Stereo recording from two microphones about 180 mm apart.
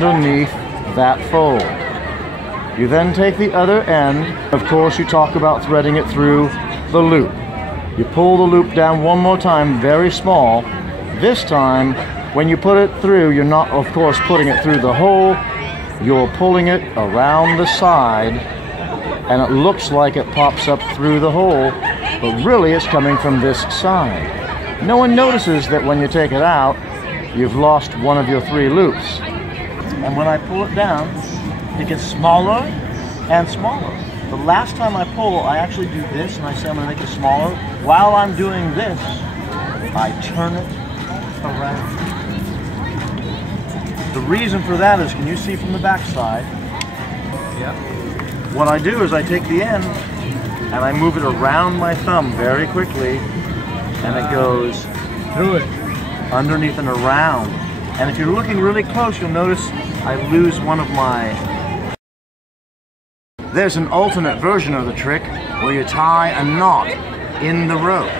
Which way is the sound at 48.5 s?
Centre (ahead or behind).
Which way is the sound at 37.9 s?
5° left (ahead or behind).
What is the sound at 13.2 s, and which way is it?
Speech, 20° left (ahead or behind).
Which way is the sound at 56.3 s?
5° left (ahead or behind).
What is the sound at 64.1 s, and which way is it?
Speech, 10° right (ahead or behind).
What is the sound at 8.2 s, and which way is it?
Speech, 30° left (ahead or behind).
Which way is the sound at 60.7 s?
5° left (ahead or behind).